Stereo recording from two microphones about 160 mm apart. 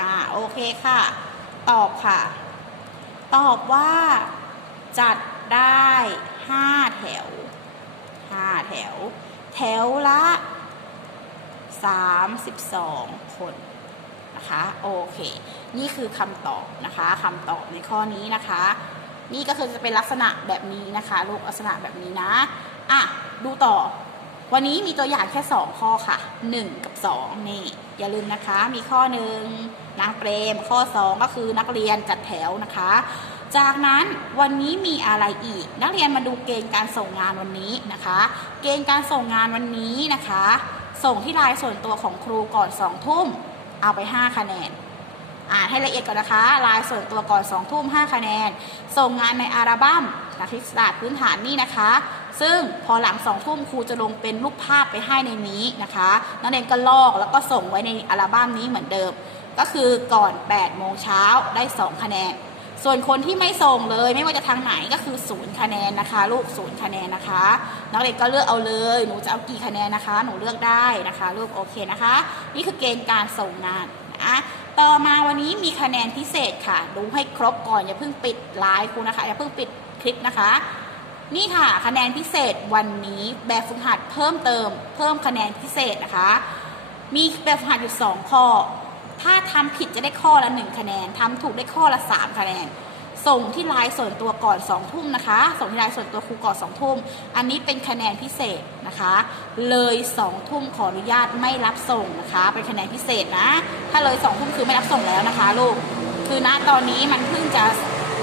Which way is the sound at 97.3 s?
30° left (ahead or behind).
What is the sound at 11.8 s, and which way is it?
A woman's voice, 45° left (ahead or behind).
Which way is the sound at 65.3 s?
30° left (ahead or behind).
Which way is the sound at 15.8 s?
25° left (ahead or behind).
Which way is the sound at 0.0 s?
40° left (ahead or behind).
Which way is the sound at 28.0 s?
35° left (ahead or behind).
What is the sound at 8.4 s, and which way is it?
A woman's voice, 45° left (ahead or behind).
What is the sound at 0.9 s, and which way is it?
A woman's voice, 45° left (ahead or behind).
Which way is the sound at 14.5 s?
45° left (ahead or behind).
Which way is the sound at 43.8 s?
30° left (ahead or behind).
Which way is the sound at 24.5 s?
30° left (ahead or behind).